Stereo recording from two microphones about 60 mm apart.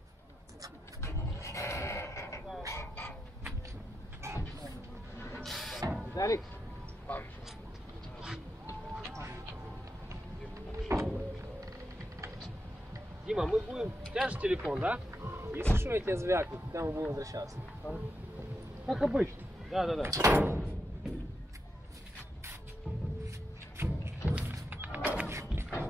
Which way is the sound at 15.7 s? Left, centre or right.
Right.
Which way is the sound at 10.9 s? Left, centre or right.
Right.